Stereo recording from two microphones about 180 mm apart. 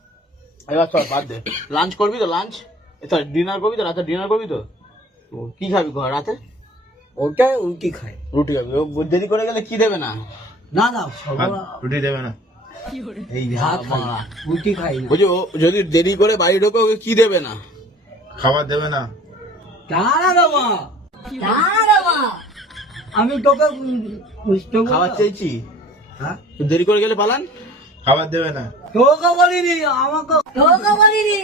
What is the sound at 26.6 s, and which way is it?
A man's voice, 10° left (ahead or behind).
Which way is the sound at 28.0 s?
30° right (ahead or behind).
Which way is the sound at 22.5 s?
Centre (ahead or behind).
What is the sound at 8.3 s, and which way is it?
A man's voice, 20° left (ahead or behind).